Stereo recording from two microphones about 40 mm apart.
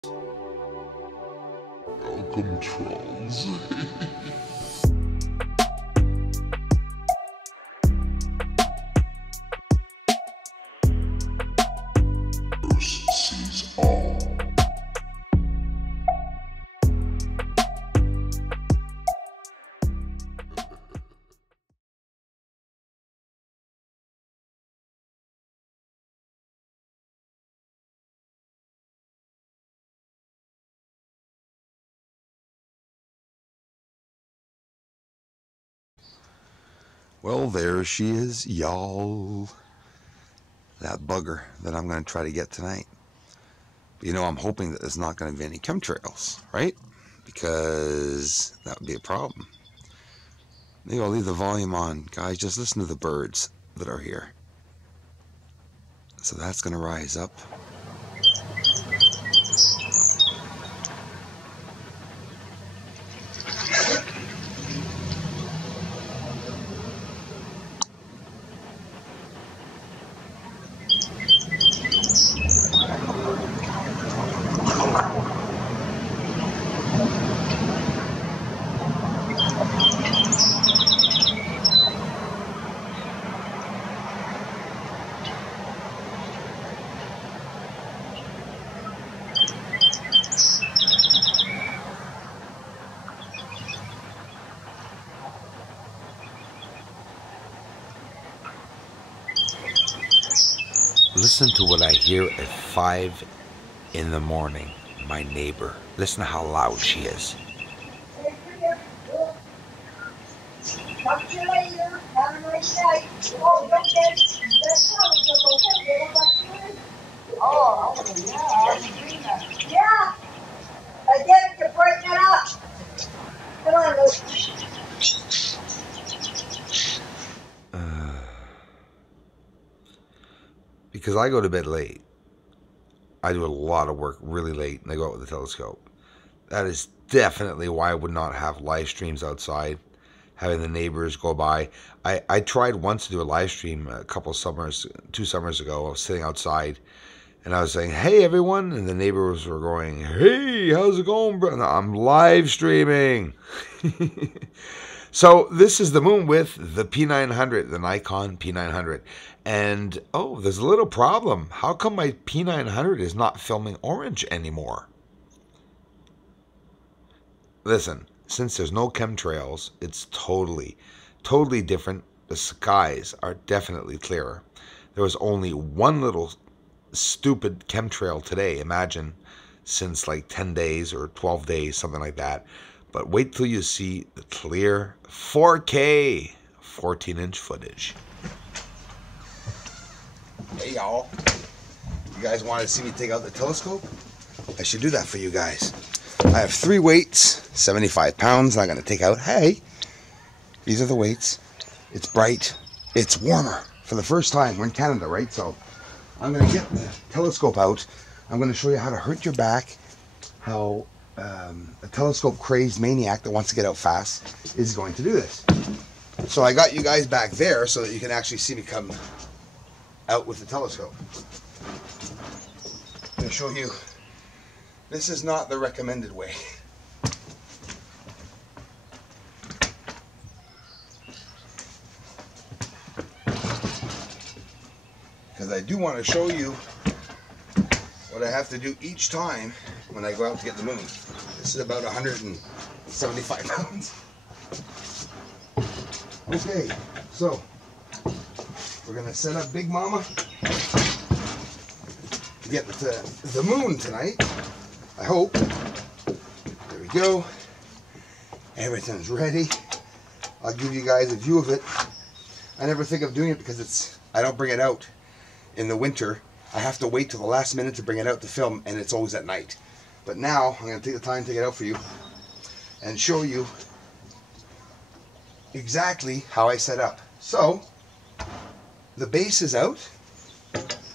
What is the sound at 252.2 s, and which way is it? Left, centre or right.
Speech, centre.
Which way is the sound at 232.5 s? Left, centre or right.
Centre.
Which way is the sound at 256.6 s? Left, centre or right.
Centre.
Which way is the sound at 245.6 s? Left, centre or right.
Centre.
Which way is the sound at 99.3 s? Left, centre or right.
Centre.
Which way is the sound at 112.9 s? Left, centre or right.
Centre.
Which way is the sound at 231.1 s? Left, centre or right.
Centre.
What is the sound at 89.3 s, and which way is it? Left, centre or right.
Chirp, centre.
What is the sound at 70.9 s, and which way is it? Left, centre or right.
Chirp, centre.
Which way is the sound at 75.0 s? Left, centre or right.
Centre.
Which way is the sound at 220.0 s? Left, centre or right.
Centre.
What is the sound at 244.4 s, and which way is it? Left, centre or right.
Vehicle, centre.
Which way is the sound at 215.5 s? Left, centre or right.
Centre.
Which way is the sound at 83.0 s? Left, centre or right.
Centre.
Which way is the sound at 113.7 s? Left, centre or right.
Centre.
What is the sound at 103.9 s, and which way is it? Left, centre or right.
Speech, centre.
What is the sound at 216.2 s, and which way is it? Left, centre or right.
Speech, centre.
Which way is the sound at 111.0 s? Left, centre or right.
Centre.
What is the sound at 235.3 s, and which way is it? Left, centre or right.
Speech, centre.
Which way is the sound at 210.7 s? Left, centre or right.
Centre.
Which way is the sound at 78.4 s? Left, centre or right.
Centre.